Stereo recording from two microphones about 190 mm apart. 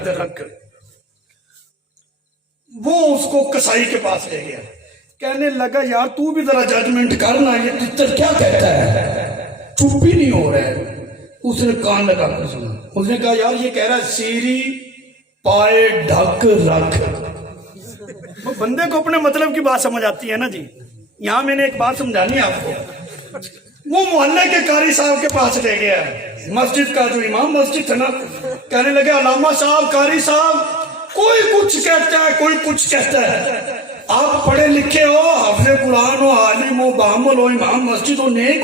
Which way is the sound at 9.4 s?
35° right (ahead or behind).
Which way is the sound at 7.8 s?
35° right (ahead or behind).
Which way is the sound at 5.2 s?
15° right (ahead or behind).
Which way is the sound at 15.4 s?
40° right (ahead or behind).